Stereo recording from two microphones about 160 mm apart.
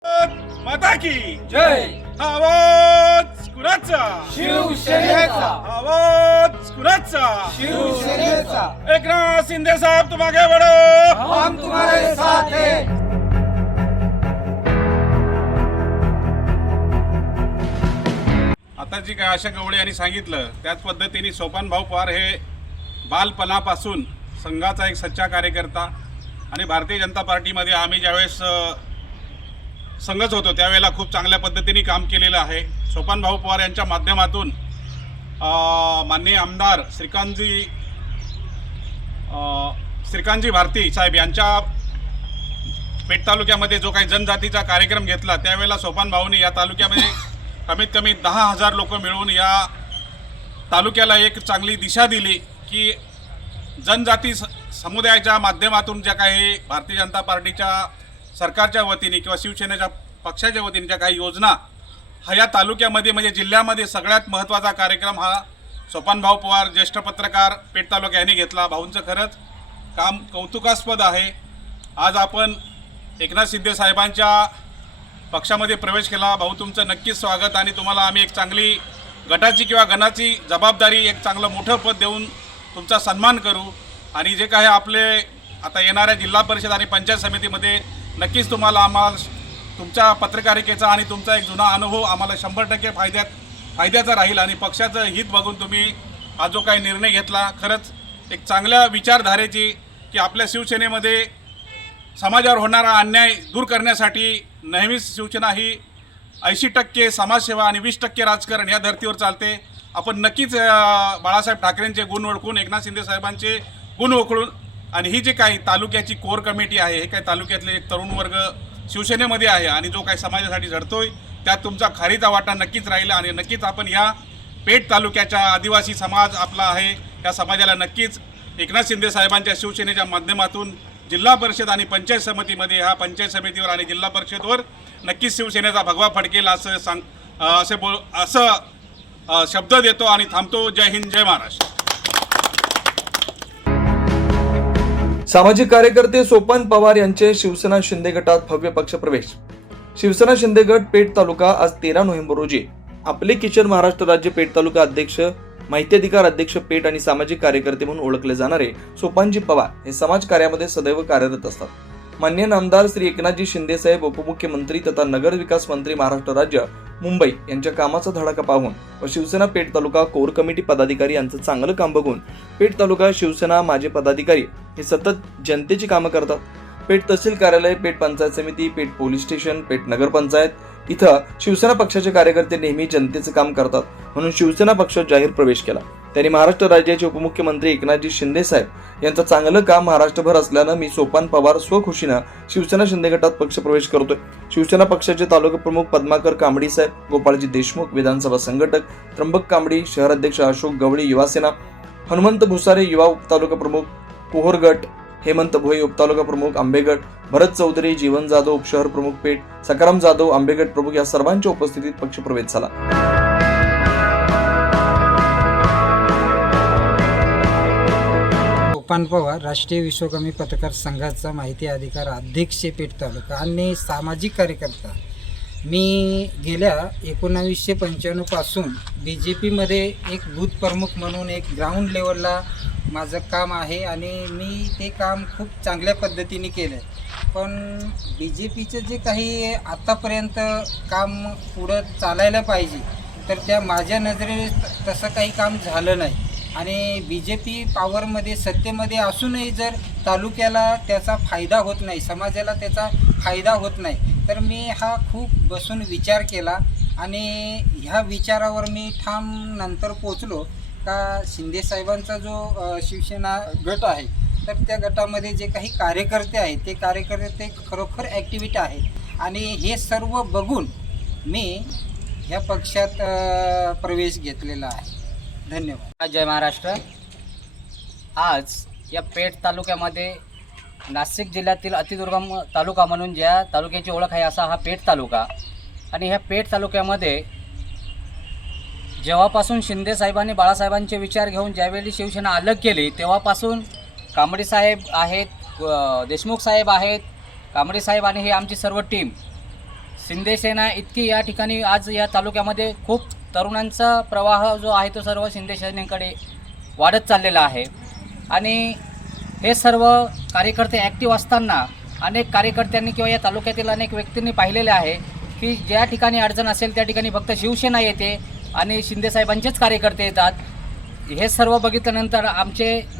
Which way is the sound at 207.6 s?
15° right (ahead or behind).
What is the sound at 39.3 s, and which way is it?
A man's voice, 15° right (ahead or behind).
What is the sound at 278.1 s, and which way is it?
A man's voice, 10° left (ahead or behind).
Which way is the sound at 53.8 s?
5° right (ahead or behind).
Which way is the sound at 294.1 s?
15° left (ahead or behind).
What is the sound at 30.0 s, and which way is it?
A man's voice, centre (ahead or behind).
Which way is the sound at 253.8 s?
5° left (ahead or behind).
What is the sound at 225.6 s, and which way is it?
Speech, 5° left (ahead or behind).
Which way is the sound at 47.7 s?
5° right (ahead or behind).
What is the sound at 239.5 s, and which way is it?
Speech, 5° right (ahead or behind).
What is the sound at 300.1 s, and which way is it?
Speech, 10° left (ahead or behind).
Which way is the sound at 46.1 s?
5° right (ahead or behind).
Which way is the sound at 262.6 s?
Centre (ahead or behind).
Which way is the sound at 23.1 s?
5° right (ahead or behind).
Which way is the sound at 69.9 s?
25° right (ahead or behind).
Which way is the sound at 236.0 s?
5° right (ahead or behind).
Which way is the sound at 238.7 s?
15° right (ahead or behind).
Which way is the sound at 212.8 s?
Centre (ahead or behind).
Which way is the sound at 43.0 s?
5° right (ahead or behind).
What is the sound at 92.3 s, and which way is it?
A man's voice, 20° right (ahead or behind).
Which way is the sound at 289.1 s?
5° right (ahead or behind).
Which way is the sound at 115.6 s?
10° right (ahead or behind).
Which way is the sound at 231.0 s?
5° right (ahead or behind).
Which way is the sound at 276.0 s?
15° left (ahead or behind).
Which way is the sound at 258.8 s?
5° right (ahead or behind).